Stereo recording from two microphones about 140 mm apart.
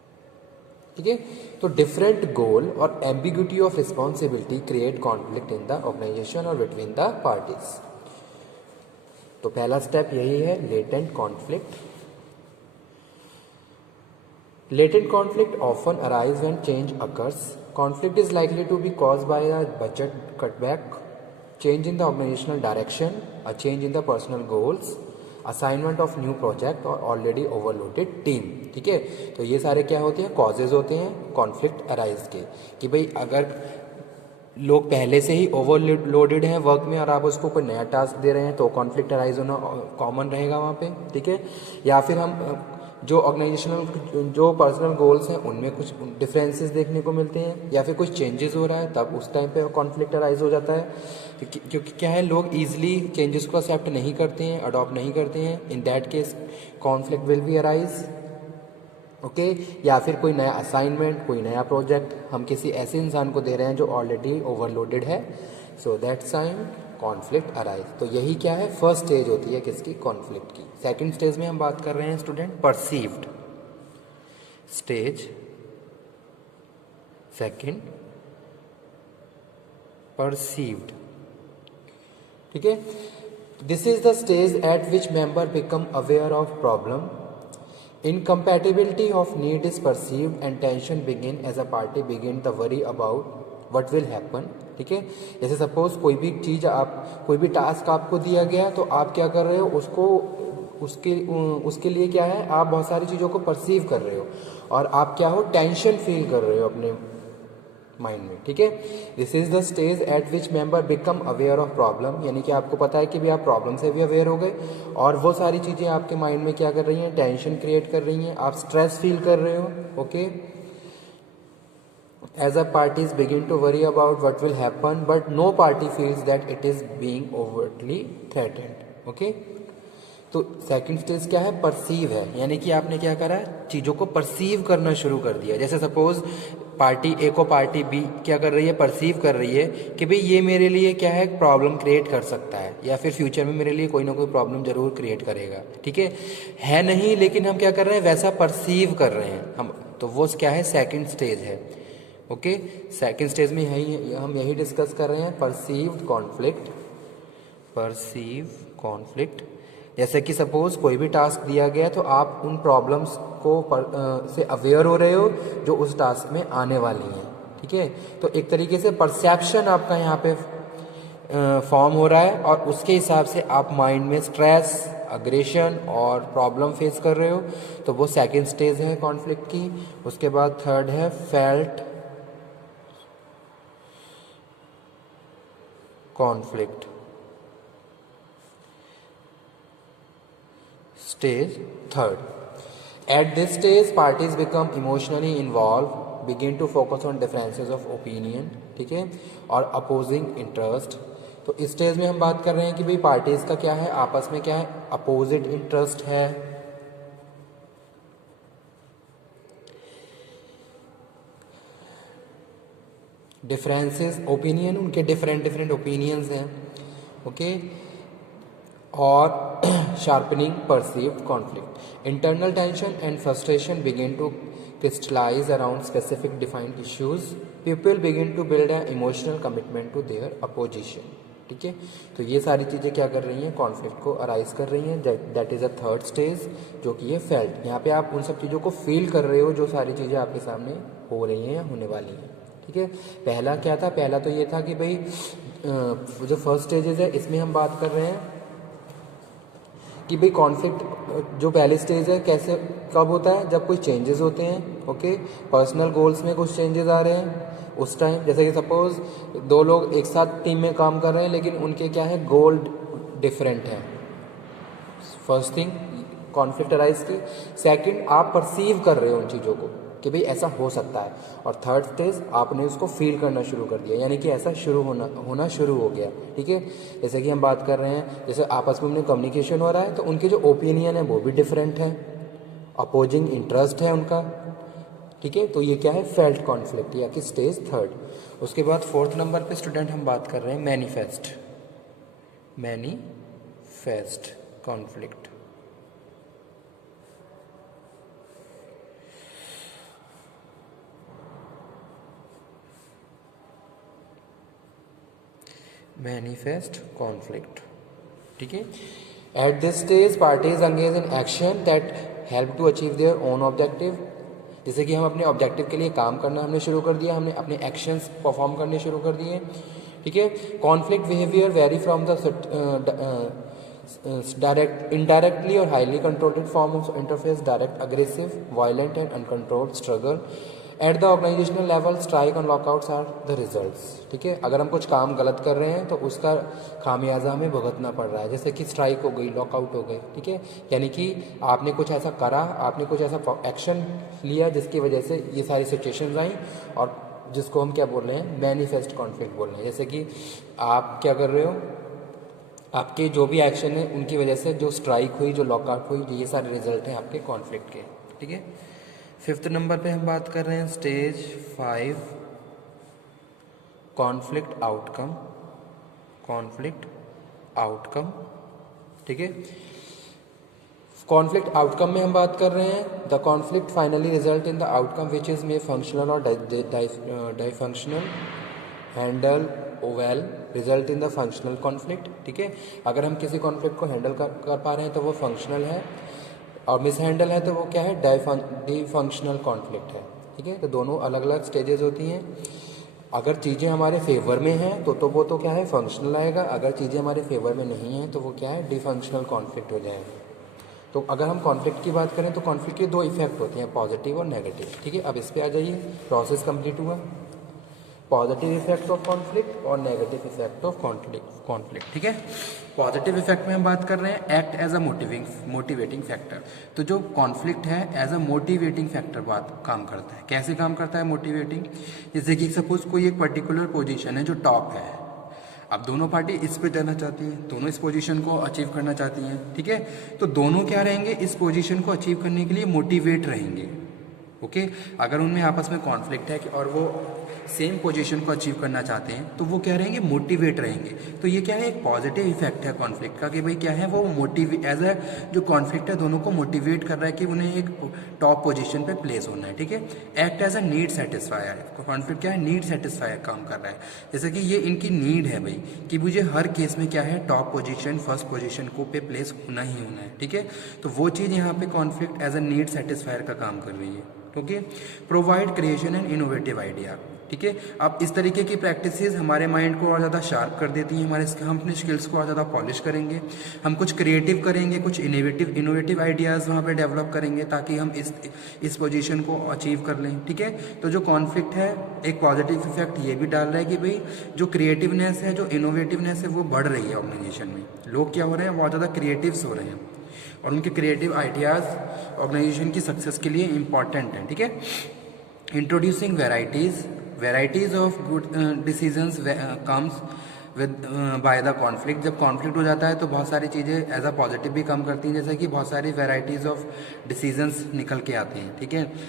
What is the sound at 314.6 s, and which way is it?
A man's voice, 45° left (ahead or behind).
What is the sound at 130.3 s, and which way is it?
A woman's voice, 30° left (ahead or behind).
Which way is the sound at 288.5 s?
55° left (ahead or behind).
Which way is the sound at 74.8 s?
50° left (ahead or behind).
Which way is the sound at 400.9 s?
30° left (ahead or behind).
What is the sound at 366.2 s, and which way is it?
A man's voice, 70° left (ahead or behind).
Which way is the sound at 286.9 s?
30° left (ahead or behind).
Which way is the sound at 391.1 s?
40° left (ahead or behind).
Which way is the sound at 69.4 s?
25° left (ahead or behind).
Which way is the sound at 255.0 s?
35° left (ahead or behind).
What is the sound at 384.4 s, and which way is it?
A man's voice, 40° left (ahead or behind).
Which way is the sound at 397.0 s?
30° left (ahead or behind).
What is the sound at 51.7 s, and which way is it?
A man's voice, 55° left (ahead or behind).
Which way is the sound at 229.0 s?
25° left (ahead or behind).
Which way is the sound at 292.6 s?
80° left.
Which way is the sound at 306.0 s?
90° left.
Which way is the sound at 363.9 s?
50° left (ahead or behind).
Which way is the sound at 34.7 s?
45° left (ahead or behind).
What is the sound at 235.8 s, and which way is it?
A man's voice, 40° left (ahead or behind).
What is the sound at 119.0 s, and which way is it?
Speech, 20° left (ahead or behind).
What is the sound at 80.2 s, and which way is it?
Speech, 50° left (ahead or behind).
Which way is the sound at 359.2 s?
90° left.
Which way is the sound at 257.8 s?
20° left (ahead or behind).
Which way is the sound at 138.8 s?
55° left (ahead or behind).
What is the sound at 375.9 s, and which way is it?
A man's voice, 40° left (ahead or behind).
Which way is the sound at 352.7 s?
35° left (ahead or behind).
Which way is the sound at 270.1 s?
30° left (ahead or behind).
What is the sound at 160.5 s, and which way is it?
A man's voice, 35° left (ahead or behind).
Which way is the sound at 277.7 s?
25° left (ahead or behind).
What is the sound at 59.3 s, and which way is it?
A man's voice, 25° left (ahead or behind).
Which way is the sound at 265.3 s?
40° left (ahead or behind).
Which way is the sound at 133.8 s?
40° left (ahead or behind).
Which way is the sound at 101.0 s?
45° left (ahead or behind).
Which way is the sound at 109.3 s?
35° left (ahead or behind).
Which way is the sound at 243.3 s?
20° left (ahead or behind).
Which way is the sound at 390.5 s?
25° left (ahead or behind).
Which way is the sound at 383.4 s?
25° left (ahead or behind).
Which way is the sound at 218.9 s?
35° left (ahead or behind).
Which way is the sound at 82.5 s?
30° left (ahead or behind).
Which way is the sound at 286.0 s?
20° left (ahead or behind).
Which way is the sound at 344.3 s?
30° left (ahead or behind).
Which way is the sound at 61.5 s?
20° left (ahead or behind).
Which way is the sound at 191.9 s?
30° left (ahead or behind).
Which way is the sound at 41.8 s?
25° left (ahead or behind).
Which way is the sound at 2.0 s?
25° left (ahead or behind).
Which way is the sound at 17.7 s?
30° left (ahead or behind).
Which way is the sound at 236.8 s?
30° left (ahead or behind).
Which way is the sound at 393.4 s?
40° left (ahead or behind).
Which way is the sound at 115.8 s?
30° left (ahead or behind).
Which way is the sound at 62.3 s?
40° left (ahead or behind).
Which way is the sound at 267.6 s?
40° left (ahead or behind).